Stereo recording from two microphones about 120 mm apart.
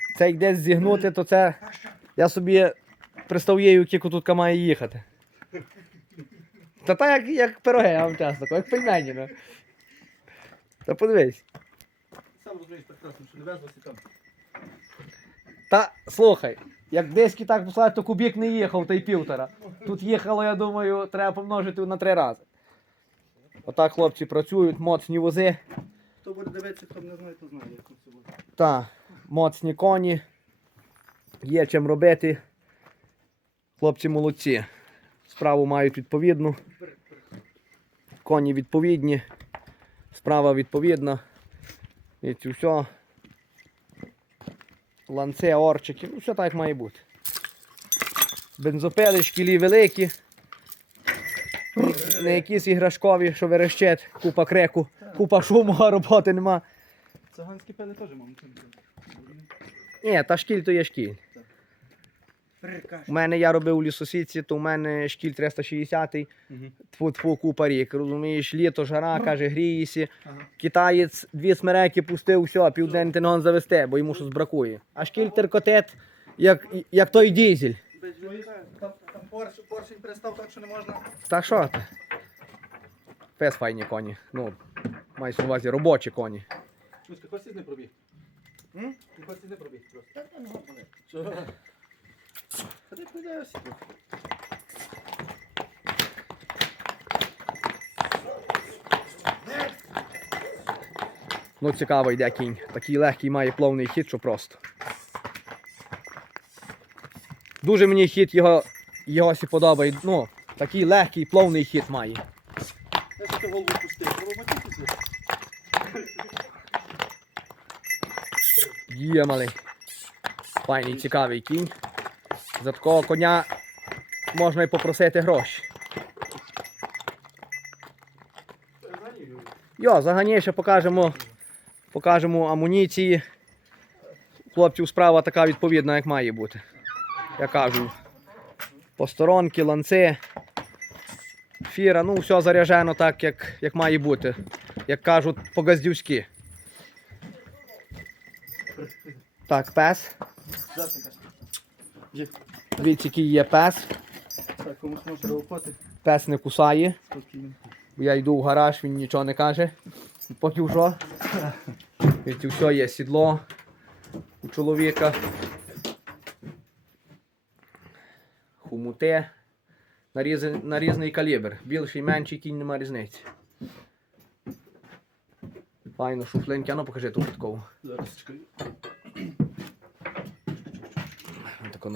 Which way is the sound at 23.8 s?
25° right (ahead or behind).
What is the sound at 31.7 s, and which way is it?
Speech, 15° right (ahead or behind).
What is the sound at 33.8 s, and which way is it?
Speech, centre (ahead or behind).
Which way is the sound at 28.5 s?
45° right (ahead or behind).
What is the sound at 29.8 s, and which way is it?
Speech, 25° right (ahead or behind).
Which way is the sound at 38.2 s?
10° right (ahead or behind).